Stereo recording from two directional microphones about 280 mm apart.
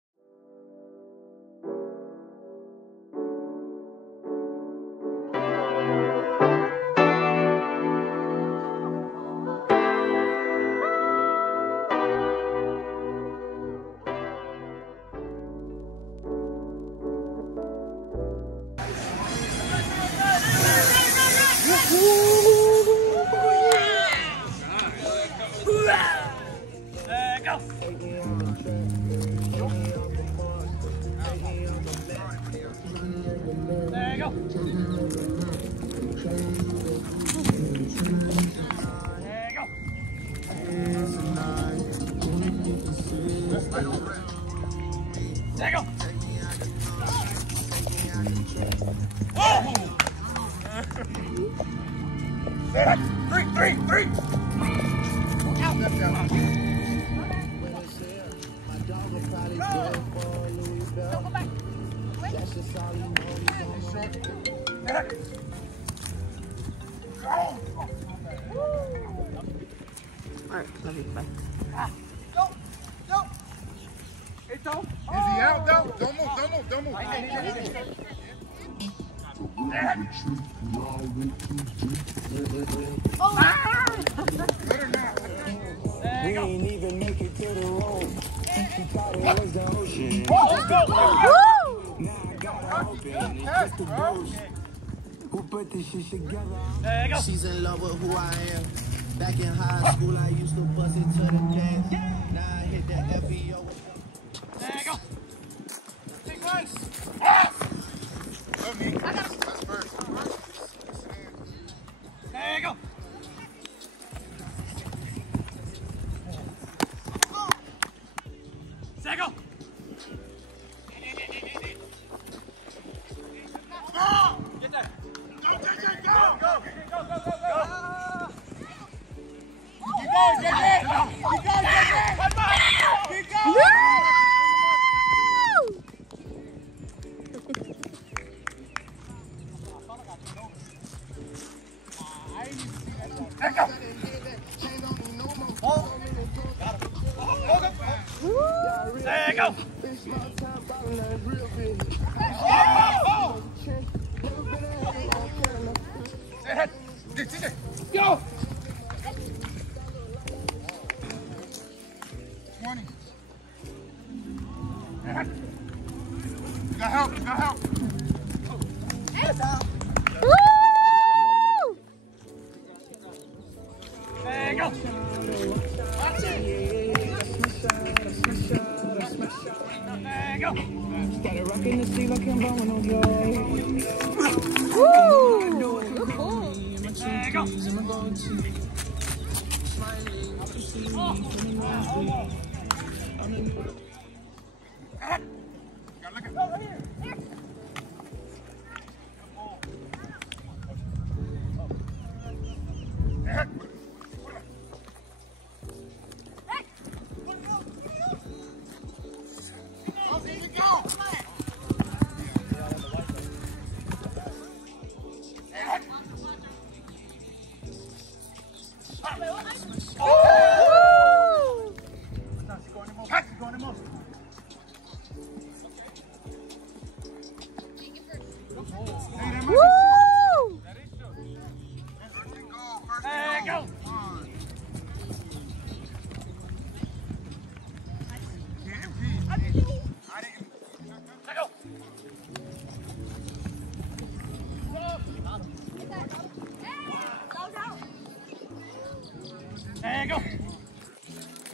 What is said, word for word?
Three, three, three. Look out, left down. Go back. Wait. All right, love you. Bye. Go, go. Hey, Tom. Is he out, though? Don't move, don't move, don't move. Oh. Ah. We ain't even make it to the road. She thought it was the ocean. Let's go. Now I got her open. It's just a ghost. Who put this shit together? She's in love with who I am. Back in high school, I used to bust it to the dance. Now I hit the F E O. There you go. Take once. Yes. Love me. I got it. That's first. There you go. There you go. Go. Get that. Go, J J, go. Go, go, go, go, go. Keep going, J J. Keep going, J J. Keep going. Let's go. Oh. Got him. Oh, there you go. Oh. Stay ahead. Get in there. Go. twenty. You got help. You got help. Hey. Woo! There you go. Watch it. There you go. Started rocking the sleeve like I'm blowing on joy. Woo! You're cool. There you go. Oh. Gotta look at go right here. Here. There you go.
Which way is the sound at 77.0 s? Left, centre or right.
Centre.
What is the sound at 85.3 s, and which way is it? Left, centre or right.
Music, left.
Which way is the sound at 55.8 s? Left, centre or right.
Left.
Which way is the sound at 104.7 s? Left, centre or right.
Centre.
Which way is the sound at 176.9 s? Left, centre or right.
Centre.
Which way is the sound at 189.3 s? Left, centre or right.
Left.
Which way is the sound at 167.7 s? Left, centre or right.
Centre.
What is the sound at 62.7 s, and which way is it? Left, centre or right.
Music, left.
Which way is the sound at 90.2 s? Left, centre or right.
Left.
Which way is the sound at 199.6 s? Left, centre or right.
Centre.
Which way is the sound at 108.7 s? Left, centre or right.
Centre.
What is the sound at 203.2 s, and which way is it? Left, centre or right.
Music, centre.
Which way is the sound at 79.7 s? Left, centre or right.
Centre.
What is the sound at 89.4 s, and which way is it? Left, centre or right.
Speech, left.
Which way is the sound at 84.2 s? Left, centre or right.
Left.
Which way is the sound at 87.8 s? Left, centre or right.
Left.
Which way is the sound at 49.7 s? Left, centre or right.
Centre.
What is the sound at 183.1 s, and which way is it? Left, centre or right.
Music, left.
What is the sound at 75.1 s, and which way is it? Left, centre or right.
Speech, left.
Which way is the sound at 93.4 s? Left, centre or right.
Centre.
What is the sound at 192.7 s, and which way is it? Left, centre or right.
Music, right.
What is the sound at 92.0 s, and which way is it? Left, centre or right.
Music, left.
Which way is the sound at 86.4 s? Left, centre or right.
Left.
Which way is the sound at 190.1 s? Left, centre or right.
Centre.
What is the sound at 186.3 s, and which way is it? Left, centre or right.
Music, centre.